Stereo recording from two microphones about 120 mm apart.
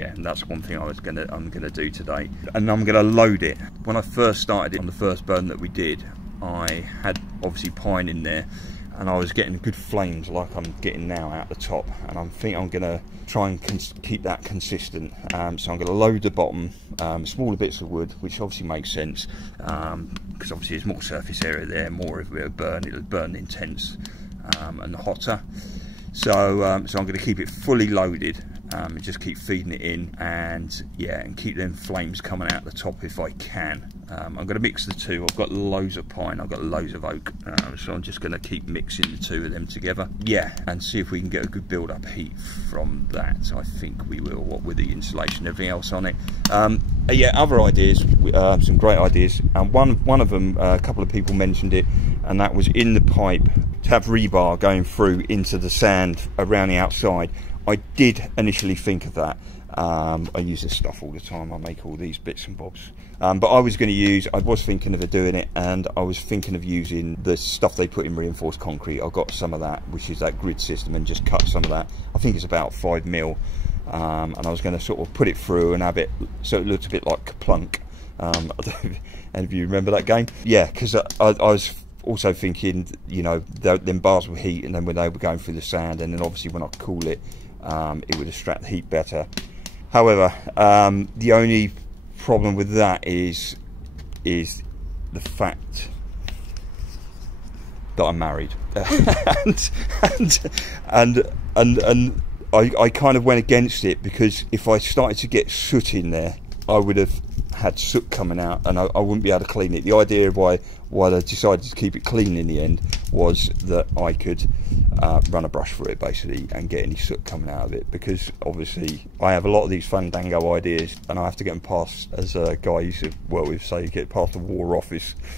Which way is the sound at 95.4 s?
15° right (ahead or behind).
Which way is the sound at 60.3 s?
50° right (ahead or behind).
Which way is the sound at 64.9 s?
40° right (ahead or behind).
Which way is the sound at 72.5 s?
25° right (ahead or behind).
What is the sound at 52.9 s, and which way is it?
Speech, 10° right (ahead or behind).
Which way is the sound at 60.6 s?
30° right (ahead or behind).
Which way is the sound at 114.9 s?
25° right (ahead or behind).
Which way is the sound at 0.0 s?
20° right (ahead or behind).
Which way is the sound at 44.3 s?
35° right (ahead or behind).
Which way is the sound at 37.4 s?
10° left (ahead or behind).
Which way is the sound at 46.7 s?
45° right (ahead or behind).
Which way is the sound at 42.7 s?
30° right (ahead or behind).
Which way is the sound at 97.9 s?
15° right (ahead or behind).